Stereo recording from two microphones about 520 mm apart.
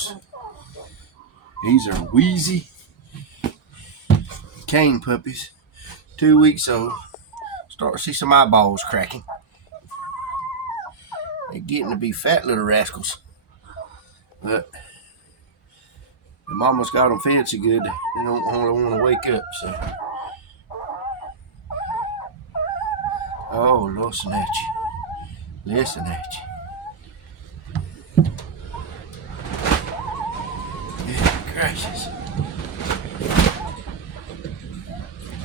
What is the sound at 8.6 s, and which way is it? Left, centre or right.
Speech, left.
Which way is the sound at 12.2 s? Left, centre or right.
Left.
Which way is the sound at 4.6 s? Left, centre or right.
Left.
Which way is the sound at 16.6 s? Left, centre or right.
Left.